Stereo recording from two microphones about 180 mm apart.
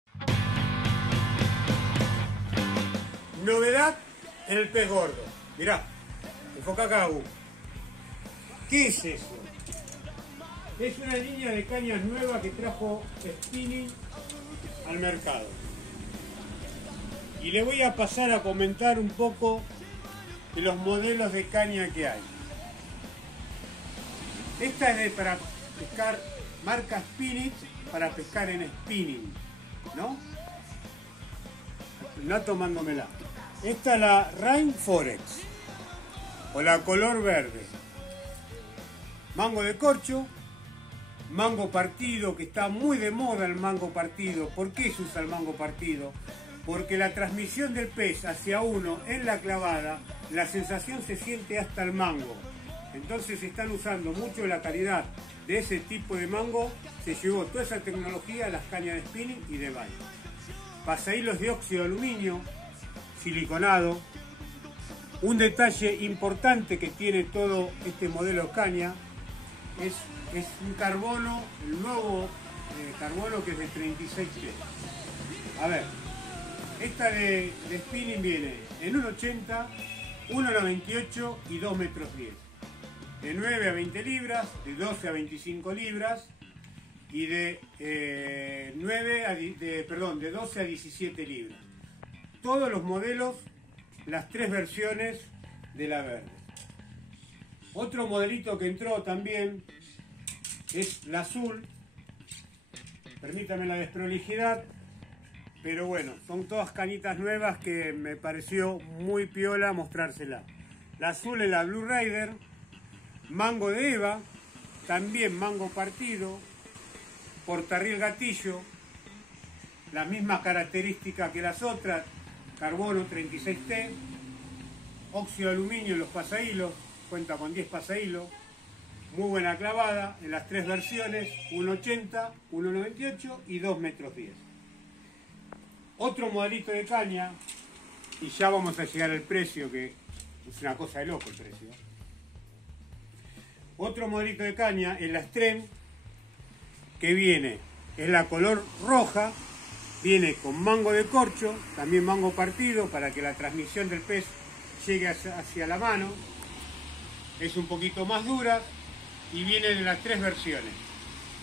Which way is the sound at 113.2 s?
5° right (ahead or behind).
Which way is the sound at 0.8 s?
Centre (ahead or behind).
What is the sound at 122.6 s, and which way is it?
A man's voice, 15° right (ahead or behind).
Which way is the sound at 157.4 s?
Centre (ahead or behind).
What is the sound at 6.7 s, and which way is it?
Speech, 30° right (ahead or behind).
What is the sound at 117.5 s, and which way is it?
Speech, 5° right (ahead or behind).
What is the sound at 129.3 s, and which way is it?
A man's voice, 10° right (ahead or behind).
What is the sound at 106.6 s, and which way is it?
Speech, 10° right (ahead or behind).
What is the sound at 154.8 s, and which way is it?
A man's voice, 10° left (ahead or behind).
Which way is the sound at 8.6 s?
50° right (ahead or behind).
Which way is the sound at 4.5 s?
25° right (ahead or behind).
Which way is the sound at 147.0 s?
5° left (ahead or behind).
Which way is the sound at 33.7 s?
20° left (ahead or behind).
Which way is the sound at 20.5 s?
30° right (ahead or behind).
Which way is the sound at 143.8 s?
15° right (ahead or behind).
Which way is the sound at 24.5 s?
5° right (ahead or behind).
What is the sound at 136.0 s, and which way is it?
Speech, 15° right (ahead or behind).